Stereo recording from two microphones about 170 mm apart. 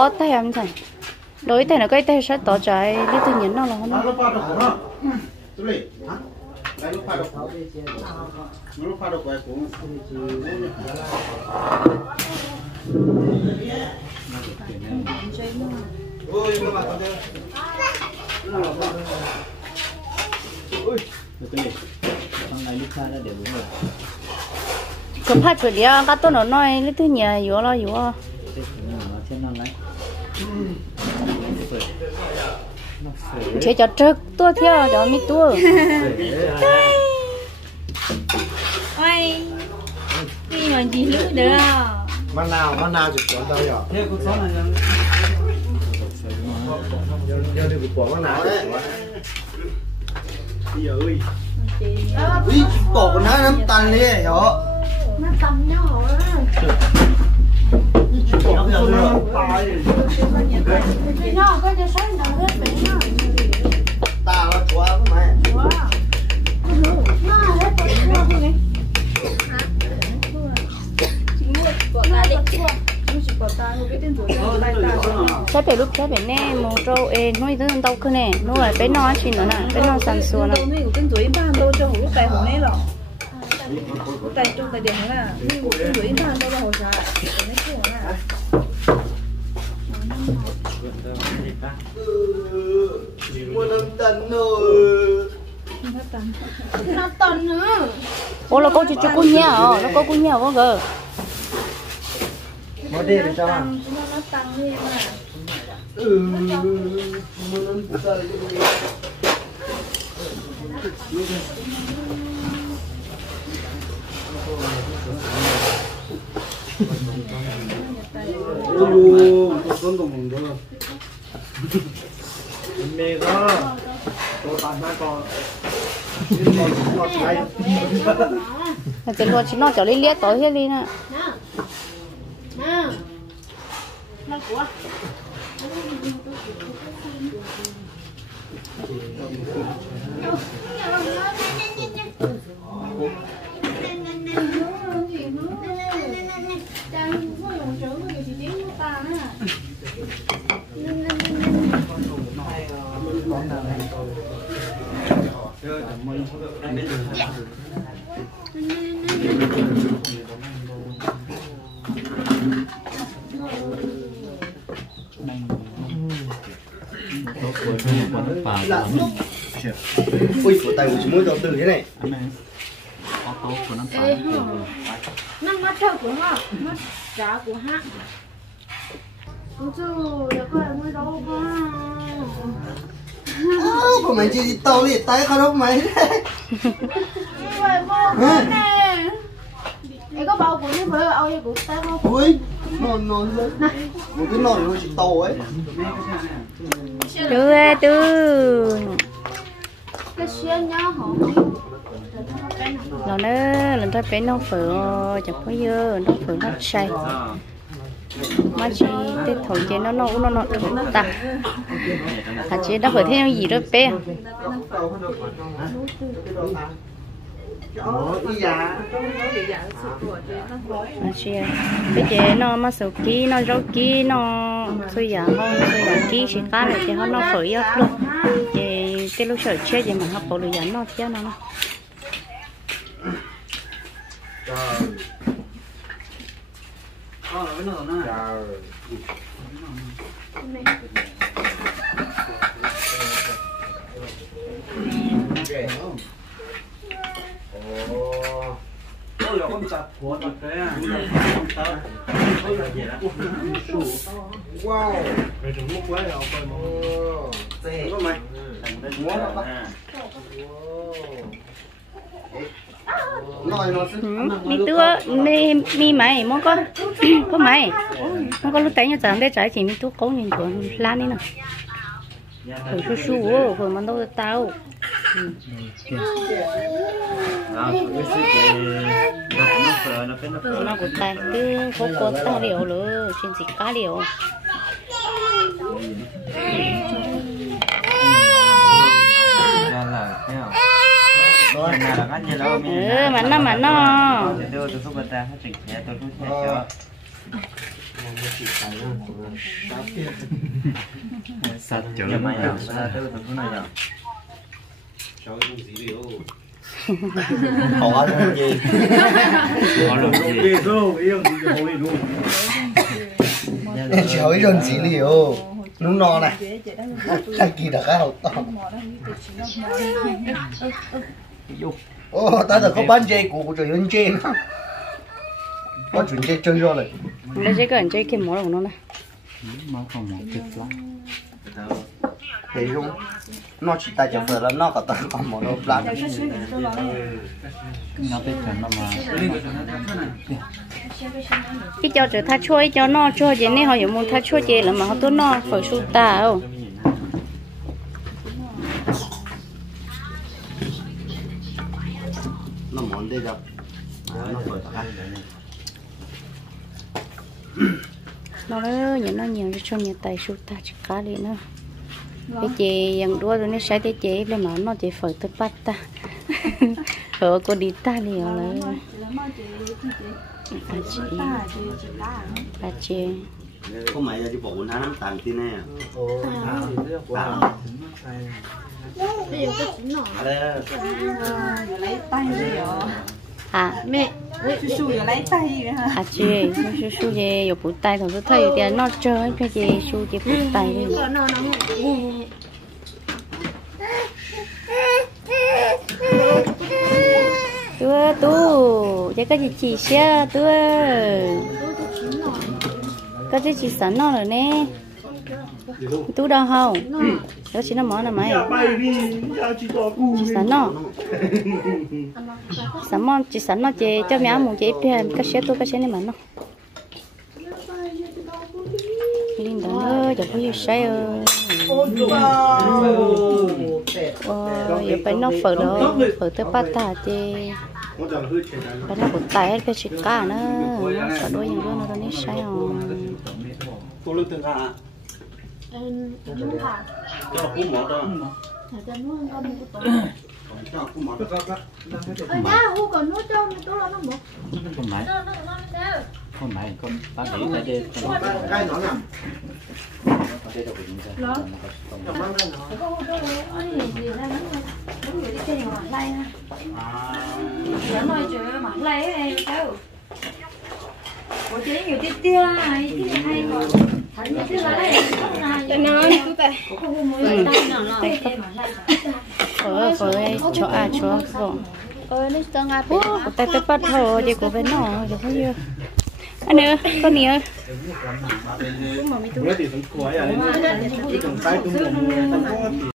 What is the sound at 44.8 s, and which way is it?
Dishes, 15° left (ahead or behind).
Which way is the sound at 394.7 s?
50° right (ahead or behind).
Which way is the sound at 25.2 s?
15° left (ahead or behind).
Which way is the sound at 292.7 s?
10° left (ahead or behind).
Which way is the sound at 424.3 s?
Centre (ahead or behind).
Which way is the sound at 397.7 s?
15° right (ahead or behind).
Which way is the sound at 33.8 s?
15° left (ahead or behind).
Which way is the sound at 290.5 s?
55° right (ahead or behind).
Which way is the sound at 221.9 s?
10° left (ahead or behind).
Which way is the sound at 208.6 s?
Centre (ahead or behind).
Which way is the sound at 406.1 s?
15° right (ahead or behind).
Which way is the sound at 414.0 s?
10° right (ahead or behind).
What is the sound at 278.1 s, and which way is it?
Speech, 75° right (ahead or behind).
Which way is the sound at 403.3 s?
15° right (ahead or behind).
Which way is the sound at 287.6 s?
30° right (ahead or behind).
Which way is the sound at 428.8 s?
Centre (ahead or behind).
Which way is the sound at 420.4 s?
Centre (ahead or behind).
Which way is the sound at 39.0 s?
45° right (ahead or behind).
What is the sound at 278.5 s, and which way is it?
Music, 75° right (ahead or behind).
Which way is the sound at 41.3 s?
45° right (ahead or behind).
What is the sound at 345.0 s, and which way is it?
Speech, 10° left (ahead or behind).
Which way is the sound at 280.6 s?
5° left (ahead or behind).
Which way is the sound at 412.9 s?
10° right (ahead or behind).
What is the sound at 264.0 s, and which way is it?
Speech, 10° left (ahead or behind).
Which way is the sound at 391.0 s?
50° right (ahead or behind).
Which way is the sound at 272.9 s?
10° left (ahead or behind).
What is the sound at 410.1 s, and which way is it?
Speech, 10° right (ahead or behind).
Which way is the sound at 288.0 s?
45° right (ahead or behind).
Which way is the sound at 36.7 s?
35° right (ahead or behind).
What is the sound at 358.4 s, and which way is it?
Speech, 5° right (ahead or behind).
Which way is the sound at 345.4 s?
10° right (ahead or behind).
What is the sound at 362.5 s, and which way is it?
Speech, 5° right (ahead or behind).